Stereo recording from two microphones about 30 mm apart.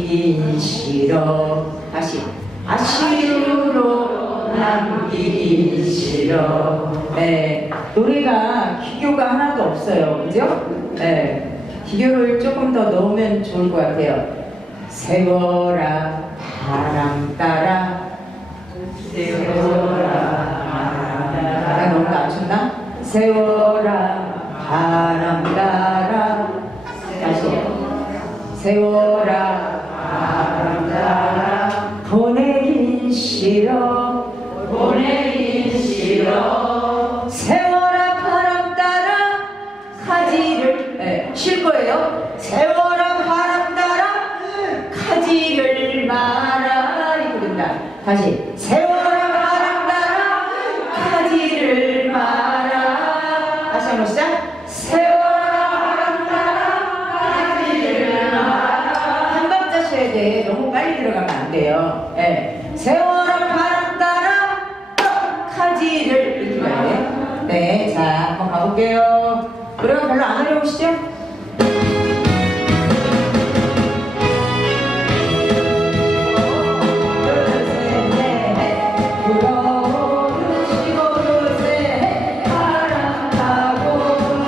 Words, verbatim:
싫어 다시 아쉬움으로 남기 싫어. 네, 노래가 기교가 하나도 없어요, 그죠? 네, 기교를 조금 더 넣으면 좋을 것 같아요. 세워라 바람 따라 세워라 바람 따라. 너무 낮췄나? 세워라 바람 따라. 다시 세워라 바람 따라. 보내긴 싫어 보내긴 싫어. 세워라 바람 따라 가지를 네, 쉴 거예요. 세워라 바람 따라 가지를 마라. 이거 된다. 다시 세워라 바람 따라 가지를 마라. 다시 한번 시작. 세워라 바람 따라 가지를 마라. 한 박자 쉬어야 돼. 너무 빨리 들어가면 안 돼요. 네. 세워라 바람 따라 가지를 이렇게 가야 돼요. 네, 자 한번 가볼게요. 노래가 별로 안 어려우시죠?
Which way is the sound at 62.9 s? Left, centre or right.
Centre.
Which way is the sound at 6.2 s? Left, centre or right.
Centre.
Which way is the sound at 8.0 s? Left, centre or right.
Right.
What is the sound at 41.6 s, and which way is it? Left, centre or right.
Speech, centre.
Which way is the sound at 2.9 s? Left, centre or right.
Centre.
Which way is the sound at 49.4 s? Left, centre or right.
Centre.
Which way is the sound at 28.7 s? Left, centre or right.
Centre.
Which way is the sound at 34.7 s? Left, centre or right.
Centre.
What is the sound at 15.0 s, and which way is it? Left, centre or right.
Mantra, centre.